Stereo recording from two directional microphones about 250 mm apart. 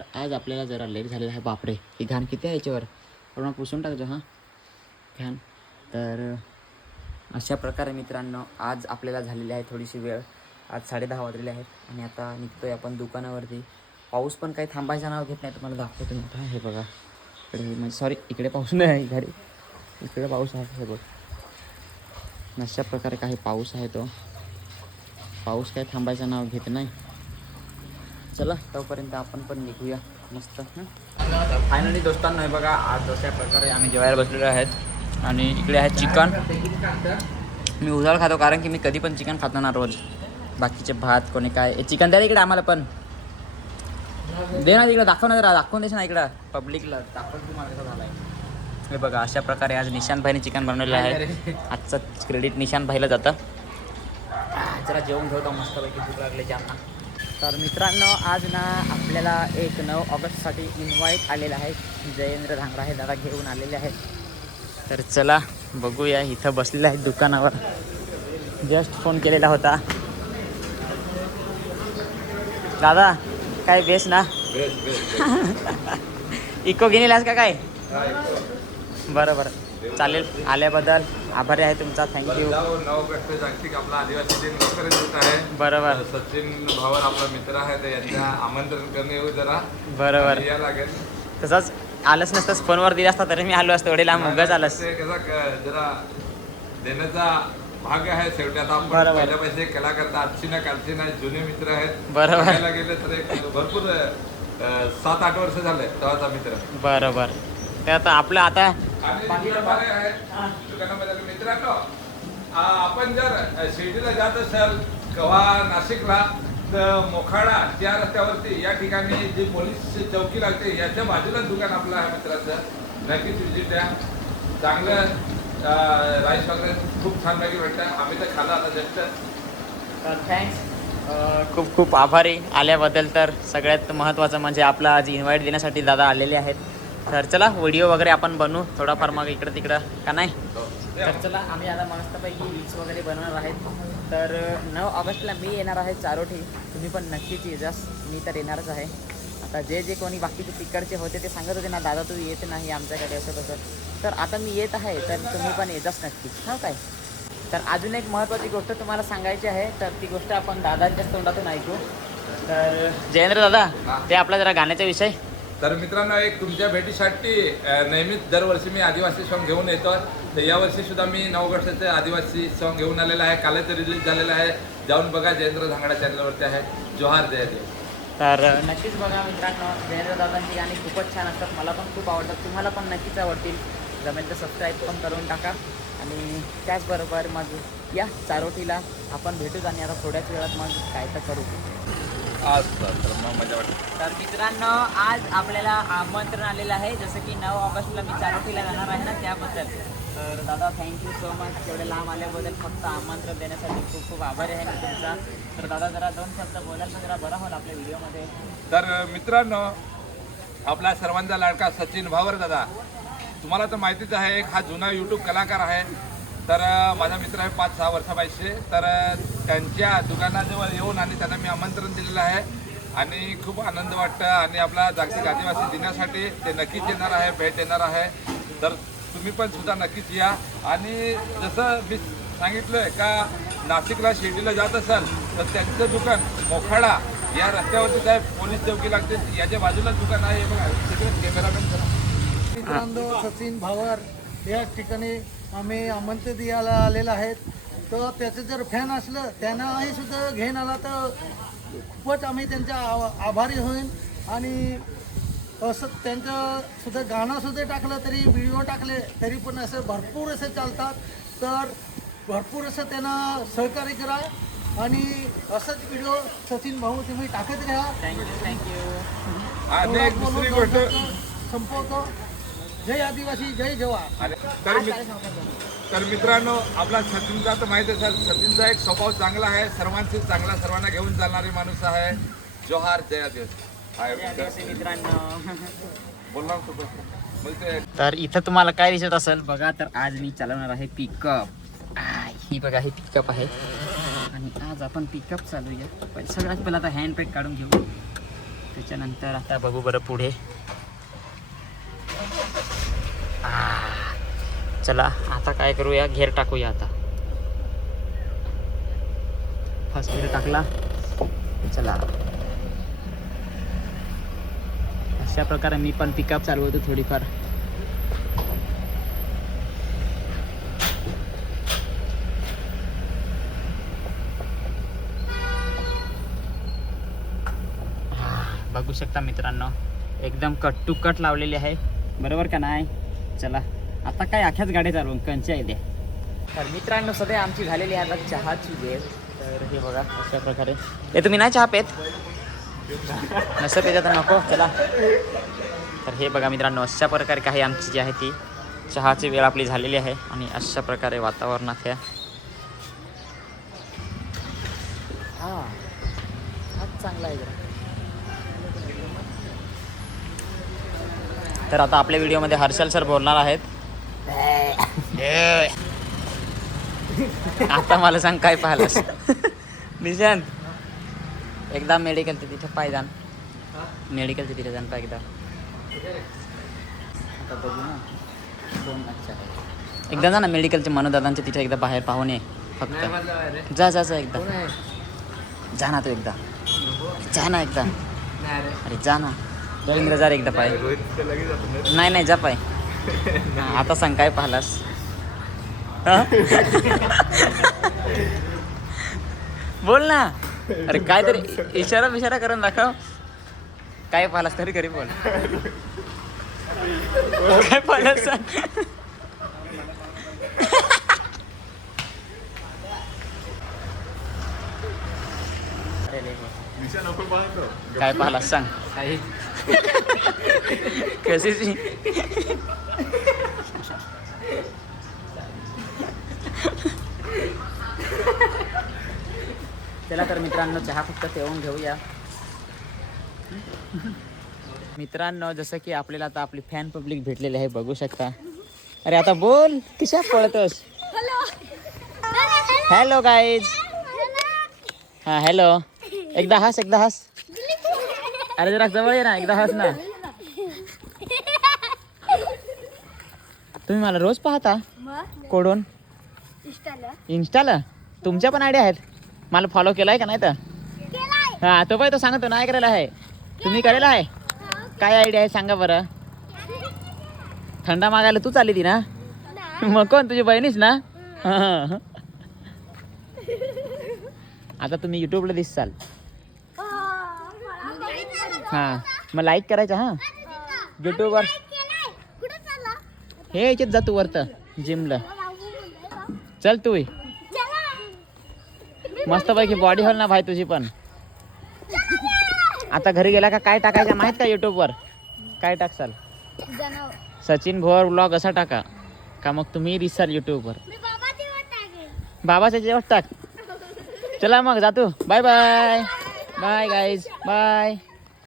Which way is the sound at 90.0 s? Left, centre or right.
Centre.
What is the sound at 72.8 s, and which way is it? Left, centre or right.
A man's voice, centre.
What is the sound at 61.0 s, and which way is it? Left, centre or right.
Speech, centre.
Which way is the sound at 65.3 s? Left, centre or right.
Centre.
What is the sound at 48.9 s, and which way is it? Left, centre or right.
Speech, centre.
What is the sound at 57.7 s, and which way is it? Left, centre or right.
Speech, centre.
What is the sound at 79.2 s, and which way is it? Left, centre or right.
A man's voice, centre.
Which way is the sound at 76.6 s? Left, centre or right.
Centre.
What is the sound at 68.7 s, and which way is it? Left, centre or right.
Speech, centre.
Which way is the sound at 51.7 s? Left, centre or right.
Centre.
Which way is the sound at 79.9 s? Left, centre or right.
Centre.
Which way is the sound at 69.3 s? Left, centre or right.
Centre.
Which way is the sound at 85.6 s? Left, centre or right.
Centre.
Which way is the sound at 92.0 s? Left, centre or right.
Centre.